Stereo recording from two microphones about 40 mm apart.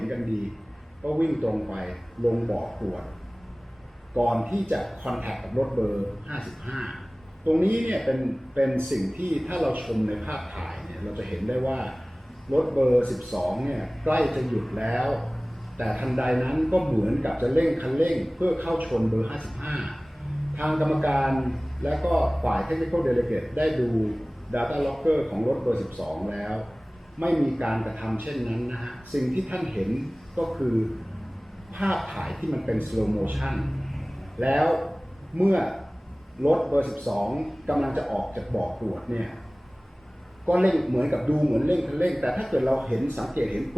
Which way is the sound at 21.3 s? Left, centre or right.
Centre.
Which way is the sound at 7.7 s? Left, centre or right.
Right.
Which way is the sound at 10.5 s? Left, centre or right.
Centre.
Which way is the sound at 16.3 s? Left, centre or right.
Centre.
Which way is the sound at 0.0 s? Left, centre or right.
Centre.